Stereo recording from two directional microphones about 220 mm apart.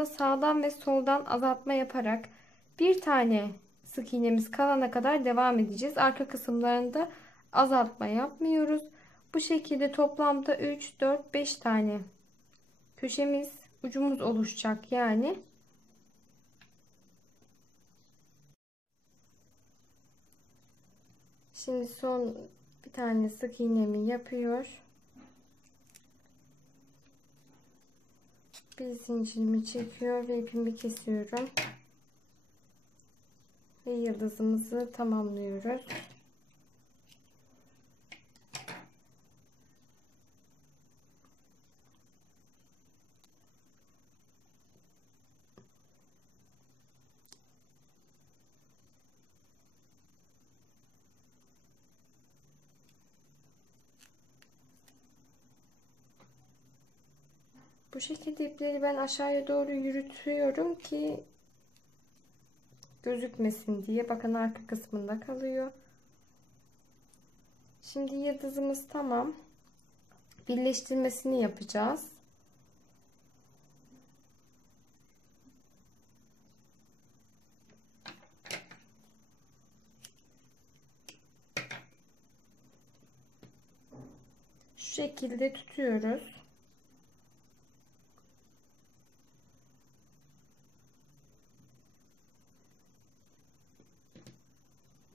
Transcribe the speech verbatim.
Sağdan ve soldan azaltma yaparak bir tane sık iğnemiz kalana kadar devam edeceğiz. Arka kısımlarında azaltma yapmıyoruz. Bu şekilde toplamda üç, dört, beş tane köşemiz, ucumuz oluşacak yani. Şimdi son bir tane sık iğnemi yapıyor. Bir zincirimi çekiyor ve ipimi kesiyorum. Ve yıldızımızı tamamlıyoruz. Bu şekilde ipleri ben aşağıya doğru yürütüyorum ki gözükmesin diye. Bakın arka kısmında kalıyor. Şimdi yıldızımız tamam. Birleştirmesini yapacağız. Şu şekilde tutuyoruz.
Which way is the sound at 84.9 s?
15° left (ahead or behind).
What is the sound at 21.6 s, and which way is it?
A woman's voice, 15° left (ahead or behind).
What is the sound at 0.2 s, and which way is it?
A woman's voice, 5° left (ahead or behind).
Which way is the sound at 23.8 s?
15° left (ahead or behind).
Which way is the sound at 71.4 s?
15° left (ahead or behind).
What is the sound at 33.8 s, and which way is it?
Speech, 15° left (ahead or behind).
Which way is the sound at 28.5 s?
10° left (ahead or behind).